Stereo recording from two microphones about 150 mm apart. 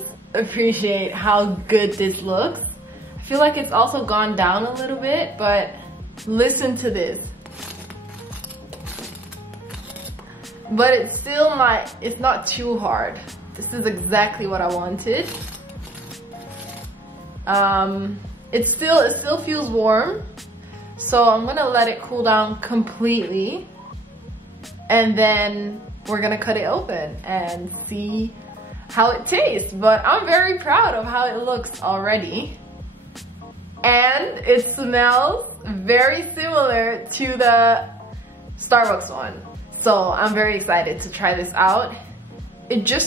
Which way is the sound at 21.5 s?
15° right (ahead or behind).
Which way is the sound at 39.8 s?
10° right (ahead or behind).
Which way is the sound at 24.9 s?
10° right (ahead or behind).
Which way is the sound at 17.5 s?
15° right (ahead or behind).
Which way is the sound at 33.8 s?
10° right (ahead or behind).